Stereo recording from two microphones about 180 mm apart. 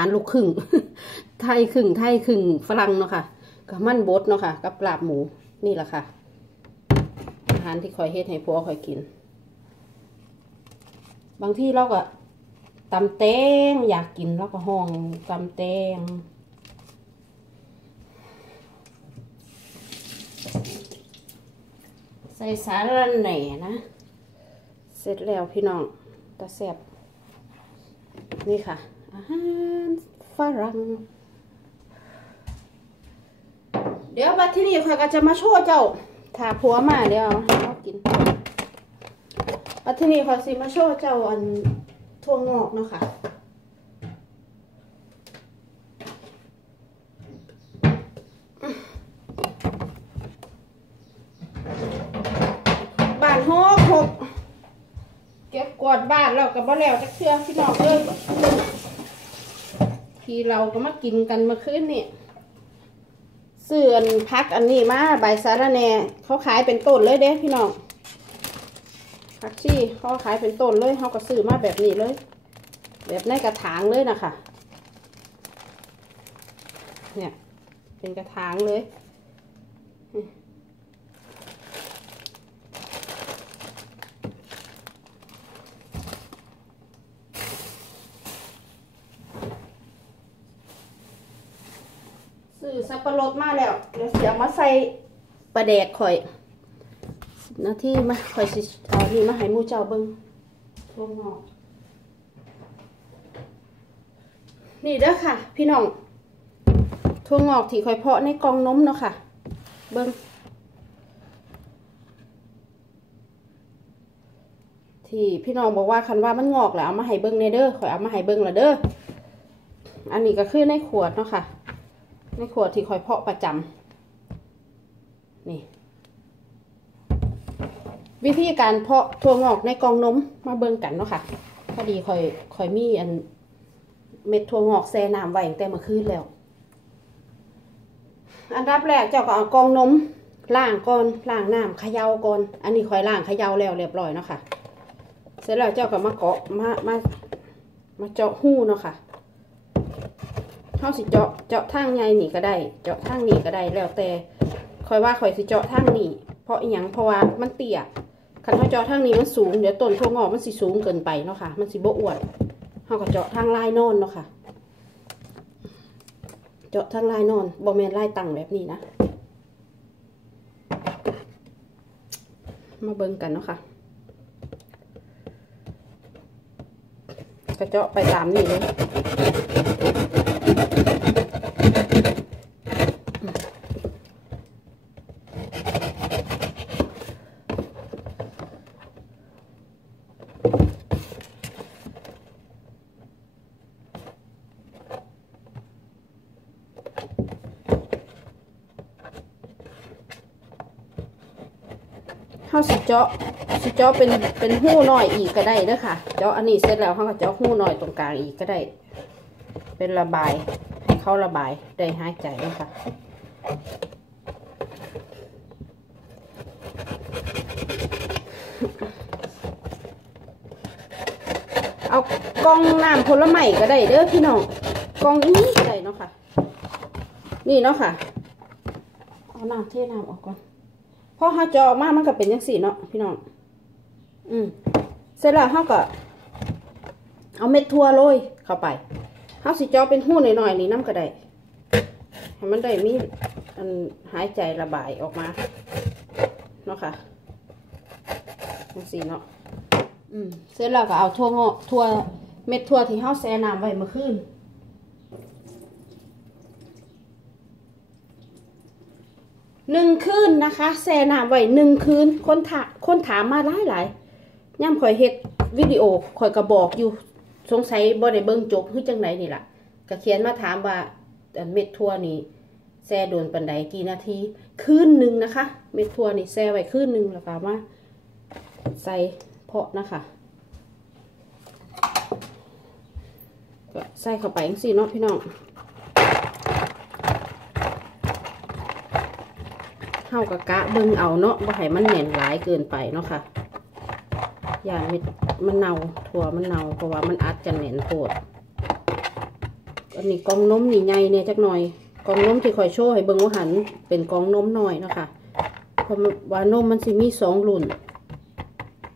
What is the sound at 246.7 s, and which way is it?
A woman's voice, 10° right (ahead or behind).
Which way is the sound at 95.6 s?
5° right (ahead or behind).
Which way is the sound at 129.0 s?
5° right (ahead or behind).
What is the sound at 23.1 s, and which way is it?
Speech, 30° right (ahead or behind).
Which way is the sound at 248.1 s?
15° right (ahead or behind).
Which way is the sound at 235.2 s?
10° right (ahead or behind).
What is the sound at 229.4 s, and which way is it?
Speech, 25° right (ahead or behind).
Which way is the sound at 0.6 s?
5° right (ahead or behind).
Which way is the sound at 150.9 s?
10° right (ahead or behind).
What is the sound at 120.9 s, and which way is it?
A woman's voice, 15° right (ahead or behind).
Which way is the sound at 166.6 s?
5° right (ahead or behind).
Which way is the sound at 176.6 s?
15° right (ahead or behind).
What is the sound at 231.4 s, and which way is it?
A woman's voice, 15° right (ahead or behind).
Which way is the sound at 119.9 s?
15° right (ahead or behind).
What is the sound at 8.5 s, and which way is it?
Speech, 10° right (ahead or behind).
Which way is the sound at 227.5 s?
10° right (ahead or behind).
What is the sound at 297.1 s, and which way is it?
Speech, 10° right (ahead or behind).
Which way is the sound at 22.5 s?
45° right (ahead or behind).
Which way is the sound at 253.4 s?
40° right (ahead or behind).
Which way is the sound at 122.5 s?
15° right (ahead or behind).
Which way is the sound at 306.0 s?
5° right (ahead or behind).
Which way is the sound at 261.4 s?
5° right (ahead or behind).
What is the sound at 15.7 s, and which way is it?
Speech, 10° right (ahead or behind).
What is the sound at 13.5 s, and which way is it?
Speech, 35° right (ahead or behind).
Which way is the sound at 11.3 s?
35° right (ahead or behind).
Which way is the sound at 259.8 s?
40° right (ahead or behind).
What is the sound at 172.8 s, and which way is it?
Speech, 5° right (ahead or behind).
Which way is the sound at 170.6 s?
50° right (ahead or behind).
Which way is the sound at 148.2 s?
10° right (ahead or behind).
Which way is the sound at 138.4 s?
5° right (ahead or behind).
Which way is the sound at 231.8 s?
10° left (ahead or behind).